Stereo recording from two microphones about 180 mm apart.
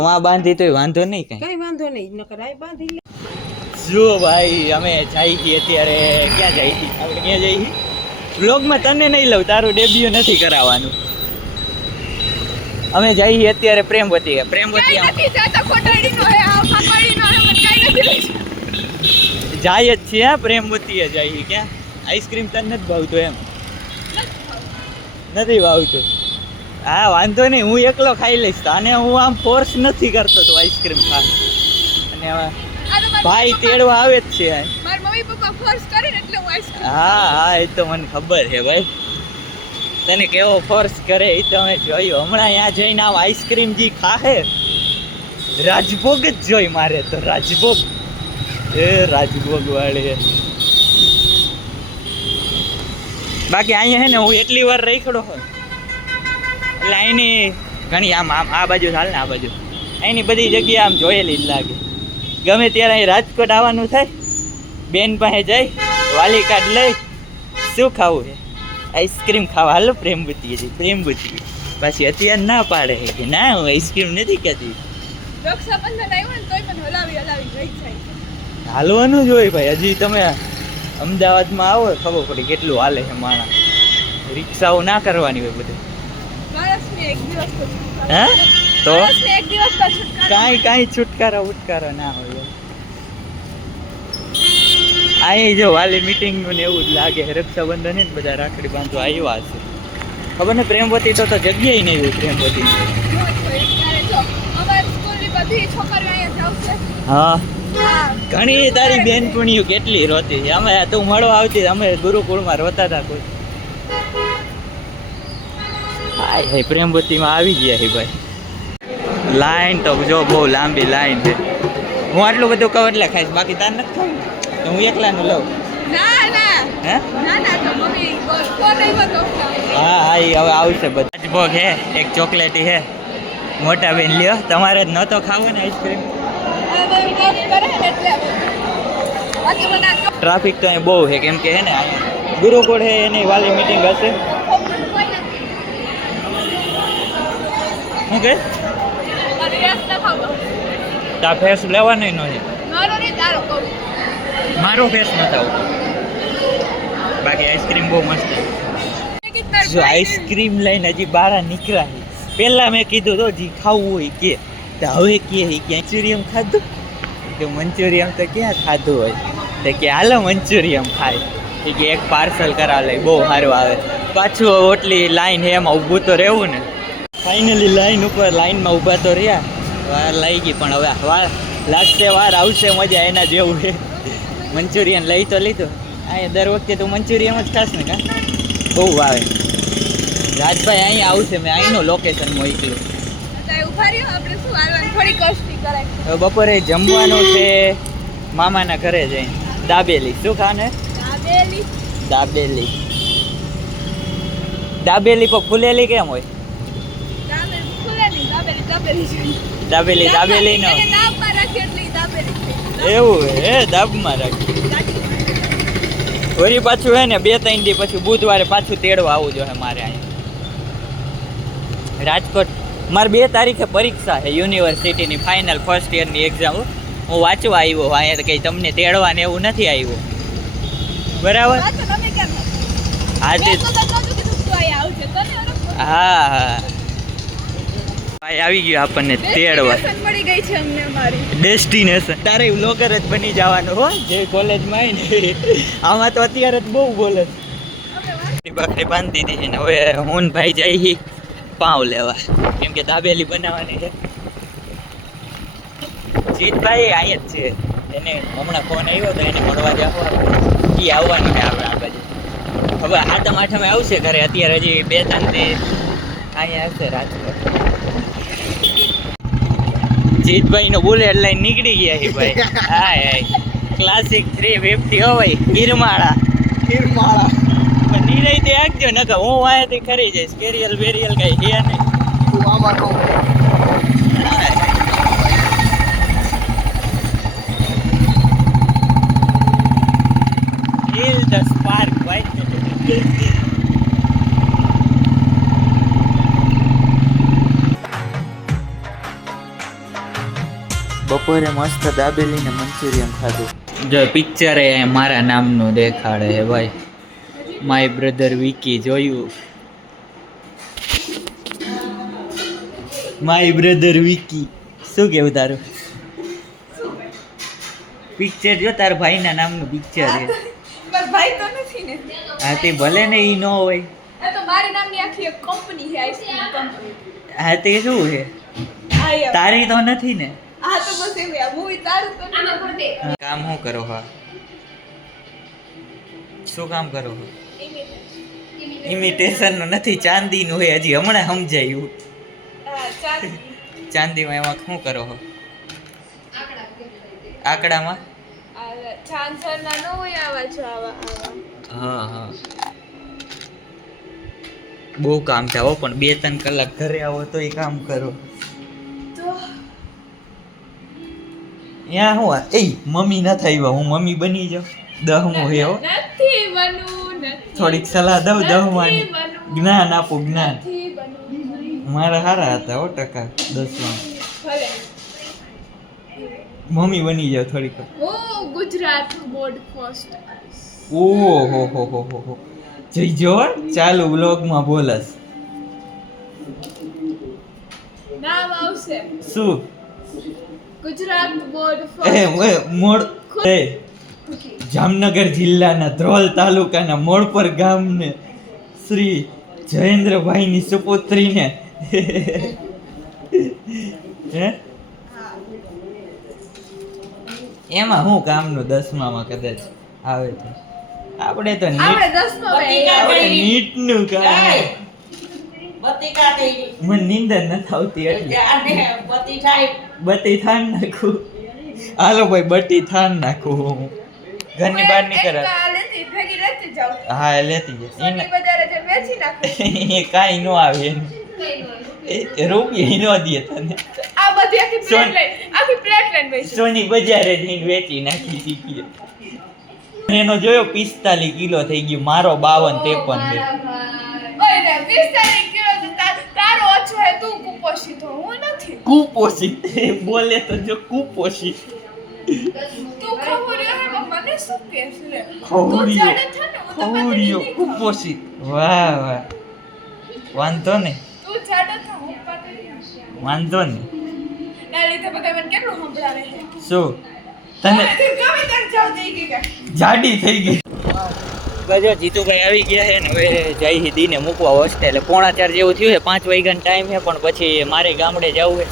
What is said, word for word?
આ બાંધી તોય વાંધો નહીં કઈ કઈ વાંધો નહીં નકર આ બાંધી લે જો ભાઈ અમે જઈ છીએ અત્યારે ક્યાં જઈ છીએ આપણે ક્યાં જઈ છીએ વ્લોગમાં તને નહીં લઉં તારું ડેબ્યુ નથી કરાવવાનું અમે જઈ છીએ અત્યારે પ્રેમવતી પ્રેમવતી નથી જાતા કોટડીનો હે આ ફાકડીનો હે મને કઈ નથી લઈ જાય જ છીએ પ્રેમવતીએ જઈ ક્યાં આઈસ્ક્રીમ તને નથી ભાવતો એમ નથી ભાવતું હા વાંધો નહીં હું એકલો ખાઈ લઈશ અને હું આમ ફોર્સ નથી કરતો તો આઈસ્ક્રીમ ખા અને ભાઈ તેડવા આવે જ છે મારા મમ્મી પપ્પા ફોર્સ કરે ને એટલે હું આઈસ્ક્રીમ હા હા એ તો મને ખબર છે ભાઈ તને કેવો ફોર્સ કરે એ તો અમે જોયું હમણાં અહીંયા જઈને આમ આઈસ્ક્રીમ જી ખાહે રાજભોગ જ જોઈ મારે તો રાજભોગ એ રાજભોગ વાળી બાકી અહીંયા હે ને હું એટલી વાર રહીખડો હોય એટલે અહીંની ઘણી આમ આમ આ બાજુ હાલ ને આ બાજુ અહીંની બધી જગ્યા આમ જોયેલી જ લાગે ગમે ત્યારે અહીં રાજકોટ આવવાનું થાય બેન પાસે જઈ વાલી કાર્ડ લઈ શું ખાવું છે આઈસ્ક્રીમ ખાવા હાલો પ્રેમવતી છે પ્રેમવતી પાછી અત્યારે ના પાડે છે કે ના હું આઈસ્ક્રીમ નથી ખાતી રક્ષાબંધન આવ્યું ને તોય મને હલાવી હલાવી રહી જાય હાલવાનું જ હોય ભાઈ હજી તમે અમદાવાદમાં આવો ખબર પડી કેટલું હાલે છે માણસ રિક્ષાઓ ના કરવાની હોય બધું હે તો કાંઈ કાંઈ છુટકારા ઉટકારા ના હોય અહીં જો વાલી મિટિંગનું ને એવું જ લાગે રક્ષાબંધન ને બધા રાખડી બાંધવા આવ્યા હશે ખબર ને પ્રેમવતી તો તો જગ્યાએ નહીં હોય પ્રેમવતી હા ઘણી તારી બેનપણીઓ કેટલી રોતી છે અમે તું મળવા આવતી અમે ગુરુકુળમાં રોતા હતા કોઈ હાય હાય પ્રેમવતીમાં આવી ગયા છે ભાઈ લાઈન તો જો બહુ લાંબી લાઈન છે હું આટલું બધું કહું એટલે ખાઈશ બાકી તાર નથી ખાવું તો હું એકલાનું લઉં ના ના હે ના ના તો મમ્મી કોણ નહીં બતો હા હા એ હવે આવશે બધા રાજભોગ હે એક ચોકલેટી હે મોટા બેન લ્યો તમારે જ નહોતો ખાવો ને આઈસ્ક્રીમ ટ્રાફિક તો અહીં બહુ છે કેમ કે હે ને ગુરુકુળ હે એની વાલી મિટિંગ હશે શું કે તા ફેસ લેવાનો નો છે મારો ફેસ નથી આવતો બાકી આઈસ્ક્રીમ બહુ મસ્ત જો આઈસ્ક્રીમ લઈને હજી બહાર નીકળ્યા પહેલા મેં કીધું તો જી ખાવું હોય કે હવે કે મંચુરિયમ ખાધું કે મંચુરિયમ તો ક્યાં ખાધું હોય તો કે હાલો મંચુરિયમ ખાય કે એક પાર્સલ કરાવ લે બહુ સારું આવે પાછું ઓટલી લાઈન હે એમાં ઊભું તો રહેવું ને ફાઇનલી લાઈન ઉપર લાઈનમાં ઊભા તો રહ્યા વાર લાગી ગઈ પણ હવે વાર લાગશે વાર આવશે મજા એના જેવું છે મંચુરિયન લઈ તો લીધું અહીંયા દર વખતે તું મંચુરિયમ જ ખાસ ને કા બહુ આવે રાજભાઈ અહીંયા આવશે મેં અહીંનું લોકેશન મોકલ્યું બપોરે જમવાનું છે મામાના ઘરે જઈને દાબેલી શું ખાને દાબેલી દાબેલી દાબેલી પર ફૂલેલી કેમ હોય દાબેલી દાબેલી નો એવું હે દાબમાં રાખી વળી પાછું હે ને બે ત્રણ દી પછી બુધવારે પાછું તેડવા આવું જોઈએ મારે અહીંયા રાજકોટ મારે બે તારીખે પરીક્ષા છે યુનિવર્સિટીની ફાઇનલ ફર્સ્ટ યરની એક્ઝામ હું વાંચવા આવ્યો અહીંયા કંઈ તમને તેડવા ને એવું નથી આવ્યો બરાબર હા હા ભાઈ આવી ગયો આપણને તેડવા મળી ગઈ છે અમને અમારી ડેસ્ટિનેશન તારે વ્લોગર જ બની જવાનું હો જે કોલેજમાં આવી ને આમાં તો અત્યારે જ બહુ બોલે બાકડી બાંધી દીધી ને હવે હું ભાઈ જઈ પાઉં લેવા કેમ કે દાબેલી બનાવવાની છે જીતભાઈ આય જ છે, એને હમણાં ફોન આવ્યો તો એને મળવા જાવ, એ આવવાની છે આપણે આ બાજુ. હવે સાતમ આઠમે આવશે ઘરે, અત્યારે હજી બે ત્રણ થી અહીંયા હશે રાજકોટ. જીતભાઈ નો બુલેટ લઈને નીકળી ગયા છે ભાઈ. હા હા ક્લાસિક થ્રી ફિફ્ટી હો ભાઈ, ગિરમાળા ગિરમાળા નિરાયતે આગજો નકર હું વાયાથી ખરી જઈશ. કેરિયલ બેરિયલ કઈ છે નહીં. તું આમાં તો હિલ ધ સ્પાર્ક ભાઈ. બપોરે મસ્ત દાબેલી ને મંચુરિયન ખાધું. જો પિક્ચરે મારા નામનું દેખાડે હે ભાઈ, માય બ્રધર વિકી. જોયું માય બ્રધર વિકી. શું કેવું તારું? પિક્ચર જો તારા ભાઈના નામનું પિક્ચર છે. ભાઈ તો નથી ને. હા તે ભલે ને ઈ ન હોય. આ તો મારા નામની આખી એક કંપની છે, આઈસ્ક્રીમ કંપની. હા તે શું છે? તારી તો નથી ને. આ તો બસ એમ આ મૂવી તારું તો આના ફોટે. કામ શું કરો? હા શું કામ કરો? ઇમિટેશન નું નથી, ચાંદી નું હે. હજી હમણાં સમજાયું. ચાંદીમાં એમાં શું કરો? આંકડામાં ચાંદના નો હોય આવા છો આવા આવા. હા હા બહુ કામ છે હો, પણ બે ત્રણ કલાક ઘરે આવો તો એ કામ કરો. યા હું એ મમ્મી ન થઈ હું મમ્મી બની જાઉં. દહમું હે હો. નથી બનવું, નથી. થોડીક સલાહ દઉં દહવાની. જ્ઞાન આપું જ્ઞાન. મારા હારા હતા હો ટકા દસમાં. મમ્મી બની જાવ થોડીક. ઓ ગુજરાત બોર્ડ ફર્સ્ટ. ઓહો હો હો હો હો જઈ જો ચાલુ વ્લોગમાં બોલસ. નામ આવશે શું? Gujarat board first. એ મોડ એ જામનગર જિલ્લાના ધ્રોલ તાલુકાના મોડપર ગામને શ્રી જયેન્દ્રભાઈની સુપુત્રીને હે એમાં હું કામનું દસમામાં કદાચ આવે તો આપણે તો નીટ નું કામ. મને નીંદર નથી આવતી એટલે બત્તી થાન નાખું. હાલો ભાઈ બત્તી થાન નાખું. હું ઘરની બહાર નીકળ. હા લેતી જશે. કાંઈ ન આવે રૂપિયા ન દે તને. સોની બજારે જઈને વેચી નાખી શીખીએ. એનો જોયો પિસ્તાલીસ કિલો થઈ ગયું, મારો બાવન ત્રેપન છે. કુપોષિત બોલે તો જો કુપોષિત. ખવડિયો કુપોષિત. વાહ વાહ વાંધો નહીં વાંધો નહીં. શું તને જાડી થઈ ગઈ? બજો જીતુભાઈ આવી ગયા છે ને હવે જઈ દીને મૂકવા હોસ્ટેલે. પોણા ચાર જેવું થયું છે, પાંચ વાગ્યાનો ટાઈમ છે, પણ પછી મારે ગામડે જવું છે.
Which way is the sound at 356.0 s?
70° left (ahead or behind).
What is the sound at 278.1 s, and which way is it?
Vehicle, 40° left (ahead or behind).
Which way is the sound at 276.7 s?
65° left (ahead or behind).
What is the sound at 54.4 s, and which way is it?
Speech, 40° left (ahead or behind).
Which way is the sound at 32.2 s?
20° left (ahead or behind).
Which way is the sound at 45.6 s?
10° left (ahead or behind).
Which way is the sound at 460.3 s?
Centre (ahead or behind).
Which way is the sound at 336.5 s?
15° left (ahead or behind).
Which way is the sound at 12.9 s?
10° left (ahead or behind).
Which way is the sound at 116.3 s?
25° right (ahead or behind).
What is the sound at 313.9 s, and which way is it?
A woman's voice, 25° left (ahead or behind).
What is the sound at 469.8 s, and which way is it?
Speech, 5° right (ahead or behind).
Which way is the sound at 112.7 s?
15° left (ahead or behind).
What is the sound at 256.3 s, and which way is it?
Speech, 20° left (ahead or behind).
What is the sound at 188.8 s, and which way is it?
Speech, 25° left (ahead or behind).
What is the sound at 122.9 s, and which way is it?
Speech, 45° left (ahead or behind).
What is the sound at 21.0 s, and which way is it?
Speech, 30° left (ahead or behind).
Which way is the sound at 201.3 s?
65° right (ahead or behind).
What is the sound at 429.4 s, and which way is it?
Speech, centre (ahead or behind).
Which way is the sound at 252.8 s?
25° left (ahead or behind).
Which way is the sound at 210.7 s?
55° right (ahead or behind).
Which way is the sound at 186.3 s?
40° left (ahead or behind).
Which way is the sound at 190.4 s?
25° left (ahead or behind).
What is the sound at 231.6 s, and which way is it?
Speech, 20° right (ahead or behind).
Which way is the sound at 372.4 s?
10° right (ahead or behind).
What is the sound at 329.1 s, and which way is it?
A woman's voice, 10° left (ahead or behind).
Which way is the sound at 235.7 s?
Centre (ahead or behind).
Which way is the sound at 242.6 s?
35° left (ahead or behind).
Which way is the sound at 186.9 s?
25° left (ahead or behind).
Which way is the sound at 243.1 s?
10° left (ahead or behind).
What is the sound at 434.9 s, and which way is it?
A woman's voice, 5° right (ahead or behind).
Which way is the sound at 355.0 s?
20° left (ahead or behind).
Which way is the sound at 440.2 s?
Centre (ahead or behind).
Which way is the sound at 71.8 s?
25° left (ahead or behind).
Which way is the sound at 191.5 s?
30° left (ahead or behind).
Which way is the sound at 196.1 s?
25° left (ahead or behind).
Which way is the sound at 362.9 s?
Centre (ahead or behind).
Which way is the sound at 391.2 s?
90° right.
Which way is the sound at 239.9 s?
55° right (ahead or behind).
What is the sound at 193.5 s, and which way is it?
Vehicle, 70° left (ahead or behind).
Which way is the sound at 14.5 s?
60° left (ahead or behind).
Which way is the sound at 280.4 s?
15° left (ahead or behind).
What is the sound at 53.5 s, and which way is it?
Speech, 15° left (ahead or behind).